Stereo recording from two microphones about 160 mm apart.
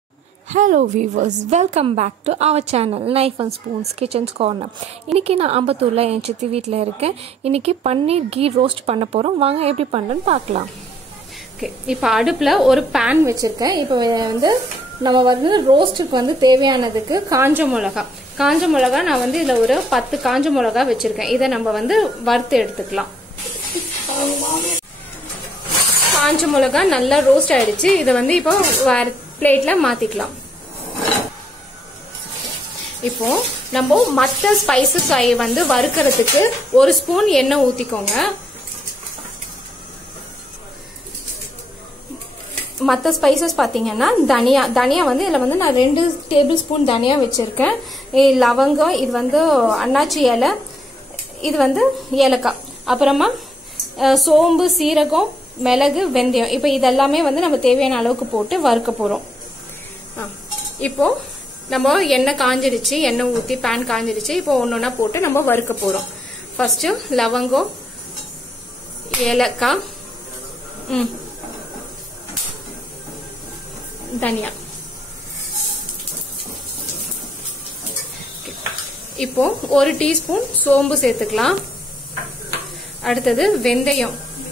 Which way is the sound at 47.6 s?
5° left (ahead or behind).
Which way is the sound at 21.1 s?
Centre (ahead or behind).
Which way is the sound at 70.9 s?
5° left (ahead or behind).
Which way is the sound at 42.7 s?
Centre (ahead or behind).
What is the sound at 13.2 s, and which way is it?
A woman's voice, 20° right (ahead or behind).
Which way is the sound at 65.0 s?
15° left (ahead or behind).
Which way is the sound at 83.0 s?
Centre (ahead or behind).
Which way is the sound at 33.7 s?
Centre (ahead or behind).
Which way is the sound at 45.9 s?
30° left (ahead or behind).